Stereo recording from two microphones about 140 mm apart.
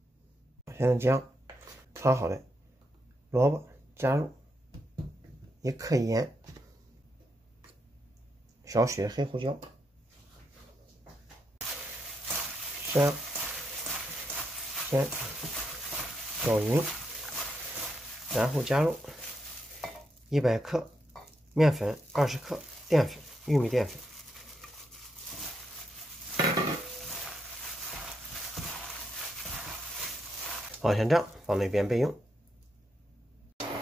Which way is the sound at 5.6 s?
25° right (ahead or behind).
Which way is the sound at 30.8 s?
Centre (ahead or behind).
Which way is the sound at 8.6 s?
25° right (ahead or behind).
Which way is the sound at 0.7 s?
20° right (ahead or behind).